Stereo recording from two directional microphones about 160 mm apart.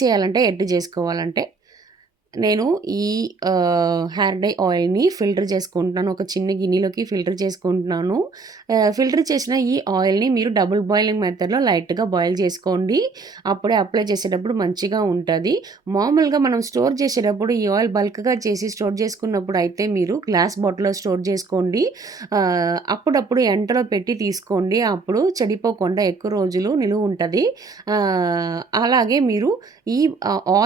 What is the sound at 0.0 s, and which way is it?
Speech, 25° right (ahead or behind).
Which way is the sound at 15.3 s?
25° right (ahead or behind).